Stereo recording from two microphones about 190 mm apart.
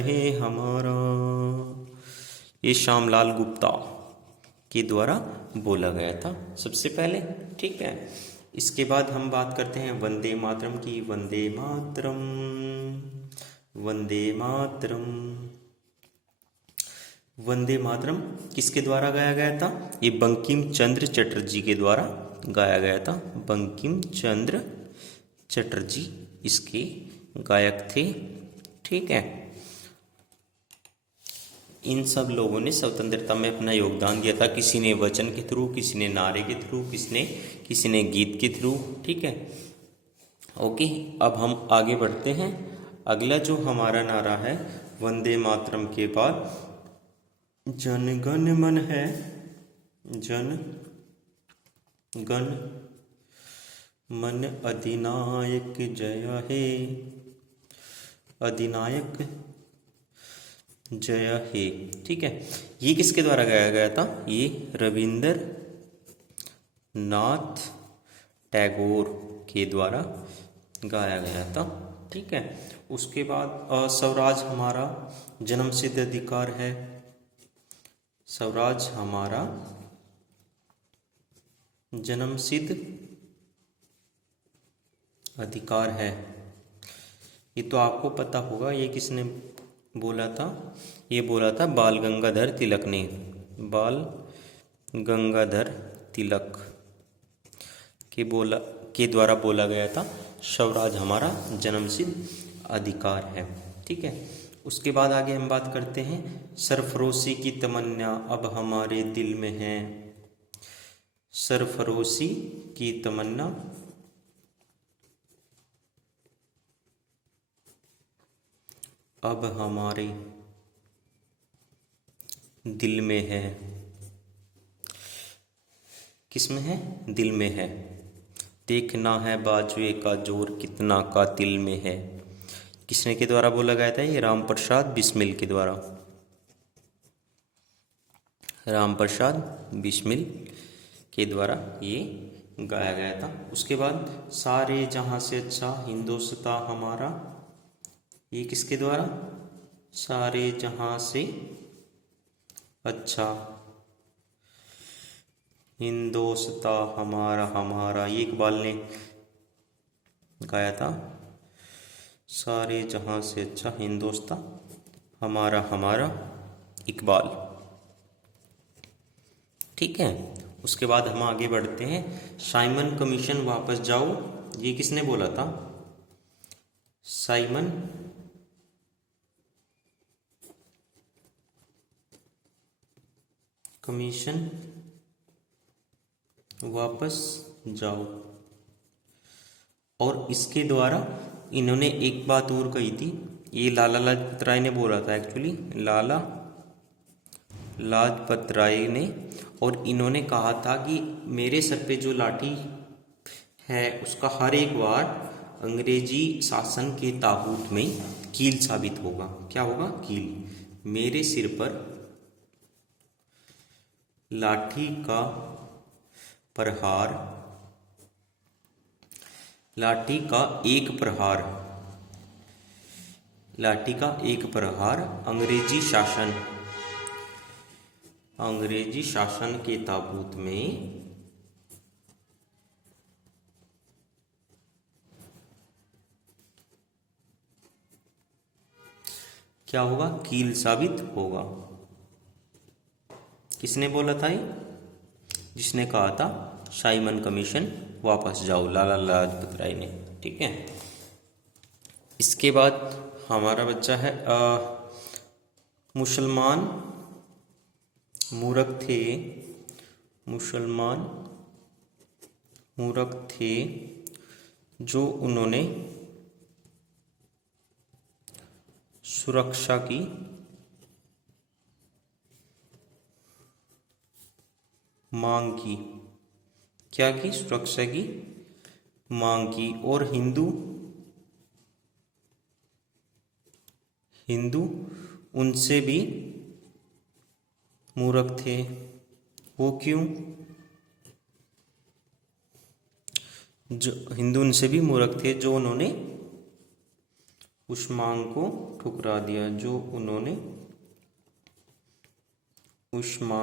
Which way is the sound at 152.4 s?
55° right (ahead or behind).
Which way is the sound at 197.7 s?
55° right (ahead or behind).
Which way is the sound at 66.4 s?
55° right (ahead or behind).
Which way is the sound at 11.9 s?
60° right (ahead or behind).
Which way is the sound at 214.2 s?
55° right (ahead or behind).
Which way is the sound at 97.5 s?
50° right (ahead or behind).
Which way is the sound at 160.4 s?
55° right (ahead or behind).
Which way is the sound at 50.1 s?
55° right (ahead or behind).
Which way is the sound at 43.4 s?
50° right (ahead or behind).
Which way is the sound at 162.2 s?
60° right (ahead or behind).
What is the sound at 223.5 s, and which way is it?
A man's voice, 55° right (ahead or behind).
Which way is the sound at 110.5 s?
55° right (ahead or behind).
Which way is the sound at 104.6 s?
55° right (ahead or behind).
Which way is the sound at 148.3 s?
55° right (ahead or behind).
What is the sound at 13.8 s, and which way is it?
Mantra, 55° right (ahead or behind).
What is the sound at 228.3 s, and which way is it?
A man's voice, 55° right (ahead or behind).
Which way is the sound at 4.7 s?
55° right (ahead or behind).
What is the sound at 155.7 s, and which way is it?
A man's voice, 60° right (ahead or behind).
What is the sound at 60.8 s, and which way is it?
A man's voice, 60° right (ahead or behind).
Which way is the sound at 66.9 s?
55° right (ahead or behind).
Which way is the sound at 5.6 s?
45° right (ahead or behind).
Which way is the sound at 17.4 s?
60° right (ahead or behind).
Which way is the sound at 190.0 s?
55° right (ahead or behind).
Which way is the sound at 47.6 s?
55° right (ahead or behind).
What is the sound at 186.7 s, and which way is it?
A man's voice, 55° right (ahead or behind).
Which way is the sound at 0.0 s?
60° right (ahead or behind).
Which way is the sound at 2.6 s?
55° right (ahead or behind).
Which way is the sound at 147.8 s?
60° right (ahead or behind).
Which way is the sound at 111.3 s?
60° right (ahead or behind).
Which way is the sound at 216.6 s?
55° right (ahead or behind).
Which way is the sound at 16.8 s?
60° right (ahead or behind).